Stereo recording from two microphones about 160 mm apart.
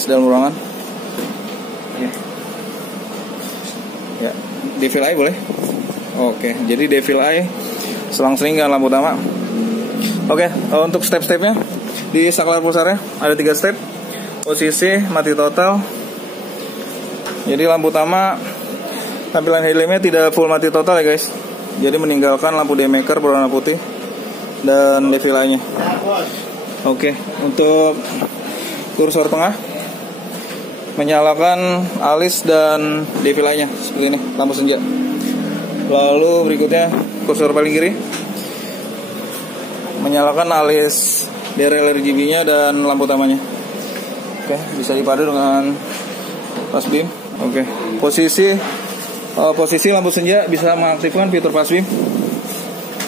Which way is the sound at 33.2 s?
45° left (ahead or behind).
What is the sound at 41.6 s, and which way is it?
A man's voice, 50° left (ahead or behind).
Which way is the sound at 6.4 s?
70° left (ahead or behind).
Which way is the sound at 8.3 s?
Centre (ahead or behind).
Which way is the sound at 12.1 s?
50° left (ahead or behind).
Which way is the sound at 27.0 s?
85° left.